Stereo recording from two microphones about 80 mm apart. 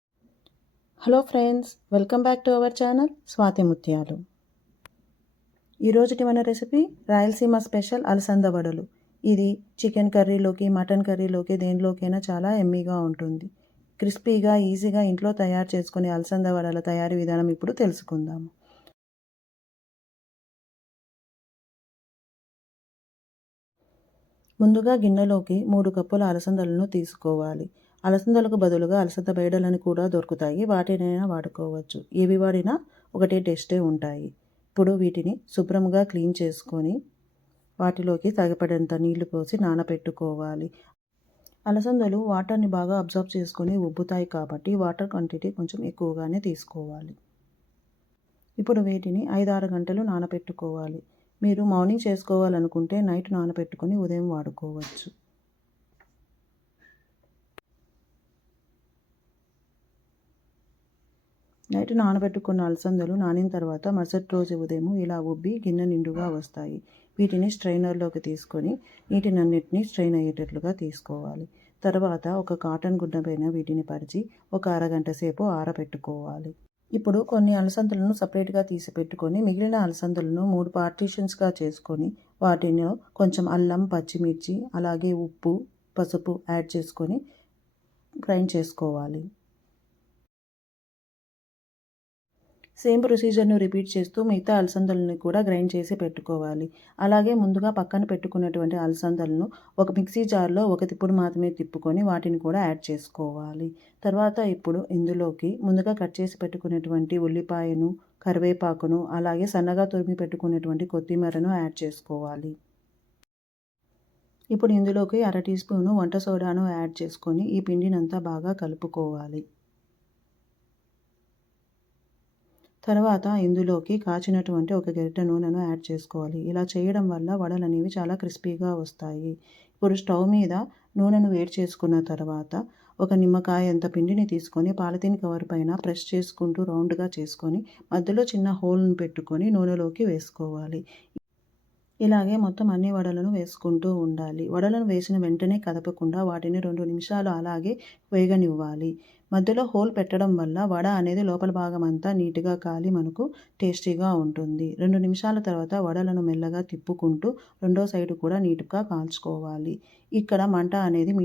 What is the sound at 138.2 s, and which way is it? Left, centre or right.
Speech, centre.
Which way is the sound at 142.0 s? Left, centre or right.
Left.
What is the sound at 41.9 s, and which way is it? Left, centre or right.
Speech, left.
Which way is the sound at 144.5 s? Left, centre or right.
Centre.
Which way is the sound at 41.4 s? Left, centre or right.
Left.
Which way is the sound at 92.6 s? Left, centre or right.
Left.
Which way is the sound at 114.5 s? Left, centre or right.
Centre.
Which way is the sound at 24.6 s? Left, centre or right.
Left.